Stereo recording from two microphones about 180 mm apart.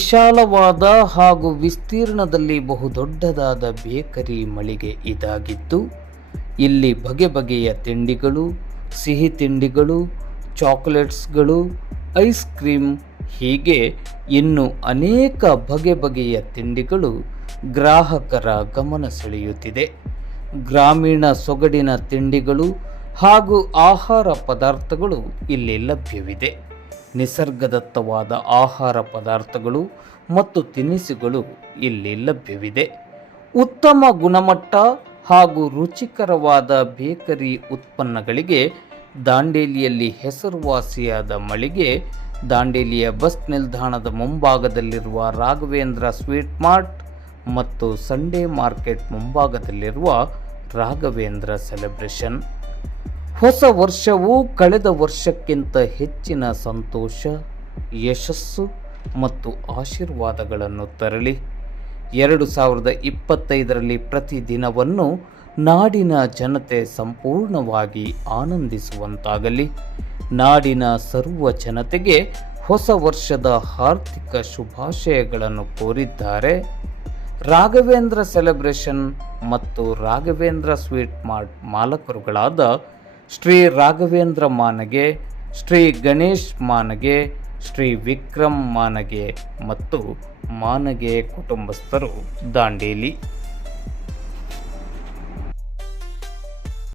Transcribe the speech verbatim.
ವಿಶಾಲವಾದ ಹಾಗೂ ವಿಸ್ತೀರ್ಣದಲ್ಲಿ ಬಹುದೊಡ್ಡದಾದ ಬೇಕರಿ ಮಳಿಗೆ ಇದಾಗಿದ್ದು, ಇಲ್ಲಿ ಬಗೆ ಬಗೆಯ ತಿಂಡಿಗಳು, ಸಿಹಿ ತಿಂಡಿಗಳು, ಚಾಕೊಲೇಟ್ಸ್ಗಳು, ಐಸ್ ಕ್ರೀಮ್ ಹೀಗೆ ಇನ್ನು ಅನೇಕ ಬಗೆ ಬಗೆಯ ತಿಂಡಿಗಳು ಗ್ರಾಹಕರ ಗಮನ ಸೆಳೆಯುತ್ತಿದೆ. ಗ್ರಾಮೀಣ ಸೊಗಡಿನ ತಿಂಡಿಗಳು ಹಾಗೂ ಆಹಾರ ಪದಾರ್ಥಗಳು ಇಲ್ಲಿ ಲಭ್ಯವಿದೆ. ನಿಸರ್ಗದತ್ತವಾದ ಆಹಾರ ಪದಾರ್ಥಗಳು ಮತ್ತು ತಿನಿಸುಗಳು ಇಲ್ಲಿ ಲಭ್ಯವಿದೆ. ಉತ್ತಮ ಗುಣಮಟ್ಟ ಹಾಗೂ ರುಚಿಕರವಾದ ಬೇಕರಿ ಉತ್ಪನ್ನಗಳಿಗೆ ದಾಂಡೇಲಿಯಲ್ಲಿ ಹೆಸರುವಾಸಿಯಾದ ಮಳಿಗೆ ದಾಂಡೇಲಿಯ ಬಸ್ ನಿಲ್ದಾಣದ ಮುಂಭಾಗದಲ್ಲಿರುವ ರಾಘವೇಂದ್ರ ಸ್ವೀಟ್ ಮಾರ್ಟ್ ಮತ್ತು ಸಂಡೇ ಮಾರ್ಕೆಟ್ ಮುಂಭಾಗದಲ್ಲಿರುವ ರಾಘವೇಂದ್ರ ಸೆಲೆಬ್ರೇಷನ್. ಹೊಸ ವರ್ಷವು ಕಳೆದ ವರ್ಷಕ್ಕಿಂತ ಹೆಚ್ಚಿನ ಸಂತೋಷ, ಯಶಸ್ಸು ಮತ್ತು ಆಶೀರ್ವಾದಗಳನ್ನು ತರಲಿ. ಎರಡು ಸಾವಿರದ ಇಪ್ಪತ್ತೈದರಲ್ಲಿ ಪ್ರತಿದಿನವನ್ನು ನಾಡಿನ ಜನತೆ ಸಂಪೂರ್ಣವಾಗಿ ಆನಂದಿಸುವಂತಾಗಲಿ. ನಾಡಿನ ಸರ್ವ ಜನತೆಗೆ ಹೊಸ ವರ್ಷದ ಹಾರ್ದಿಕ ಶುಭಾಶಯಗಳನ್ನು ಕೋರಿದ್ದಾರೆ ರಾಘವೇಂದ್ರ ಸೆಲೆಬ್ರೇಷನ್ ಮತ್ತು ರಾಘವೇಂದ್ರ ಸ್ವೀಟ್ ಮಾರ್ಟ್ ಮಾಲಕರುಗಳಾದ ಶ್ರೀ ರಾಘವೇಂದ್ರ ಮಾನಗೆ, ಶ್ರೀ ಗಣೇಶ್ ಮಾನಗೆ, ಶ್ರೀ ವಿಕ್ರಮ್ ಮಾನಗೆ ಮತ್ತು ಮಾನಗೆ ಕುಟುಂಬಸ್ಥರು, ದಾಂಡೇಲಿ.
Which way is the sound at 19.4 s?
30° right (ahead or behind).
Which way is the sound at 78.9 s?
15° right (ahead or behind).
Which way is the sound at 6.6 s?
30° right (ahead or behind).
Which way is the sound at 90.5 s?
15° right (ahead or behind).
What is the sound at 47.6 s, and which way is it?
A woman's voice, 25° right (ahead or behind).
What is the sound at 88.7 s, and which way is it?
A man's voice, 30° right (ahead or behind).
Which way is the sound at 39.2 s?
30° right (ahead or behind).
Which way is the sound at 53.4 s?
25° right (ahead or behind).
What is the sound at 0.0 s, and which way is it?
Speech, 40° right (ahead or behind).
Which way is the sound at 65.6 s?
30° right (ahead or behind).